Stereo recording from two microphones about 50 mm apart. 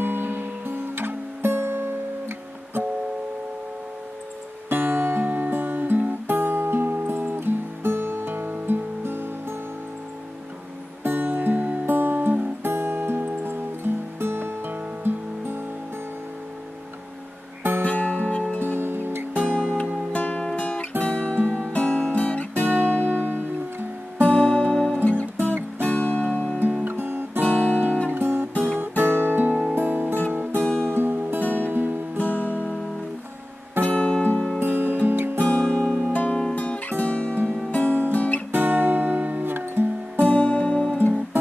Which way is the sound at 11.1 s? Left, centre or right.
Right.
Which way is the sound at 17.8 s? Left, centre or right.
Left.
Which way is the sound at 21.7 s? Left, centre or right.
Left.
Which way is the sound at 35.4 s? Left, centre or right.
Centre.